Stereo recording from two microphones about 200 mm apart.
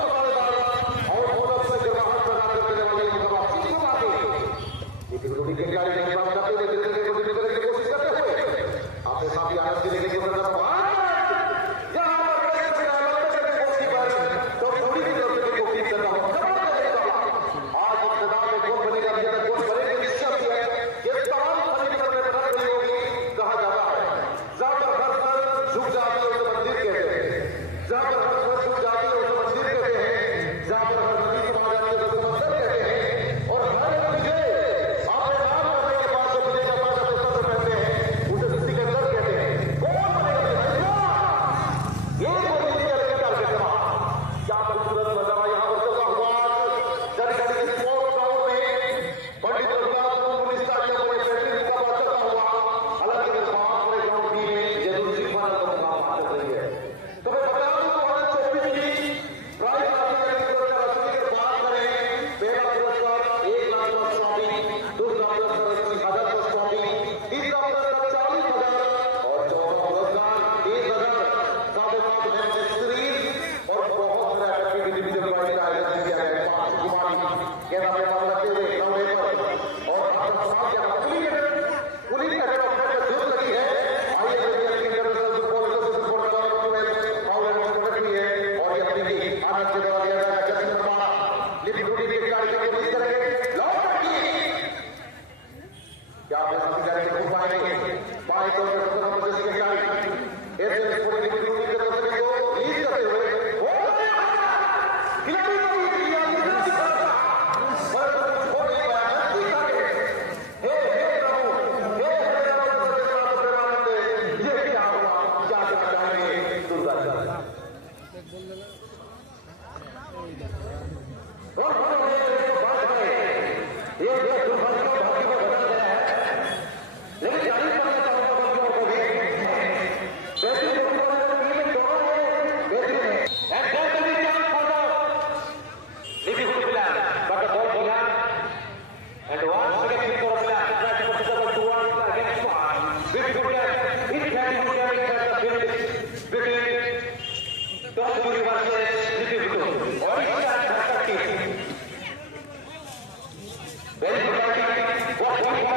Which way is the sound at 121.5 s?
55° right (ahead or behind).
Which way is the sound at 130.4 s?
60° right (ahead or behind).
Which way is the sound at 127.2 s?
50° right (ahead or behind).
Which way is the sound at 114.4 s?
55° right (ahead or behind).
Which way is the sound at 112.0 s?
50° right (ahead or behind).